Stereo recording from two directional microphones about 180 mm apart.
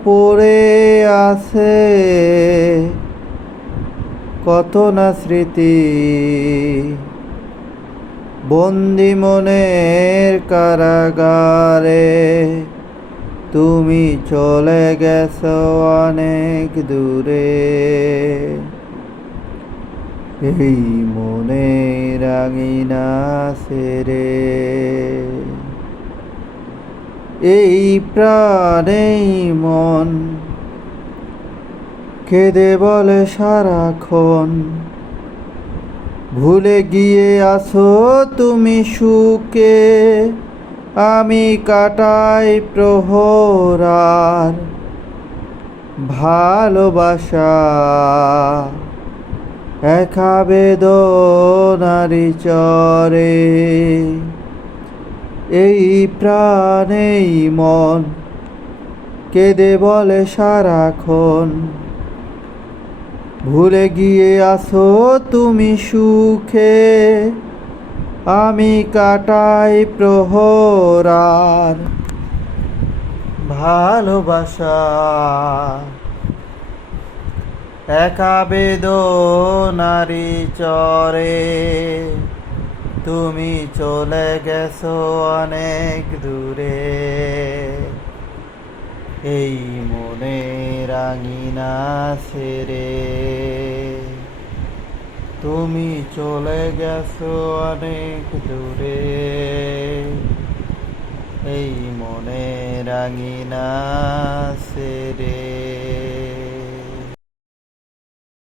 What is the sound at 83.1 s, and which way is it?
Mantra, 15° left (ahead or behind).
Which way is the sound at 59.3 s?
Centre (ahead or behind).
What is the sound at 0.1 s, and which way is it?
Mantra, centre (ahead or behind).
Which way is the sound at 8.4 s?
Centre (ahead or behind).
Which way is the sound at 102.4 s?
5° left (ahead or behind).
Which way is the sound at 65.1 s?
Centre (ahead or behind).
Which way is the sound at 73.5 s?
15° left (ahead or behind).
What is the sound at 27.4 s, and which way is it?
Mantra, centre (ahead or behind).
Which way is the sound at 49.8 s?
Centre (ahead or behind).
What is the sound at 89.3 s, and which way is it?
Speech, 10° left (ahead or behind).